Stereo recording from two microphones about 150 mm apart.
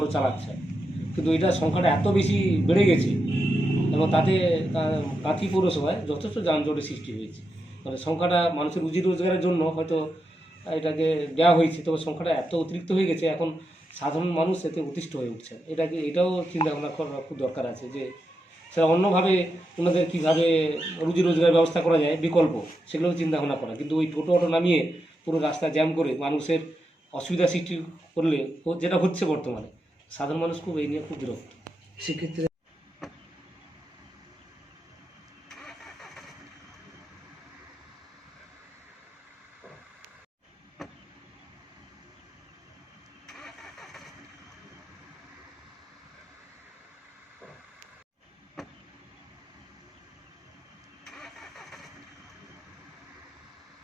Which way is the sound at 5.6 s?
35° left (ahead or behind).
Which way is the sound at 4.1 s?
40° left (ahead or behind).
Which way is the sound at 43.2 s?
Centre (ahead or behind).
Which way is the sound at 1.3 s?
40° left (ahead or behind).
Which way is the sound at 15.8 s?
5° left (ahead or behind).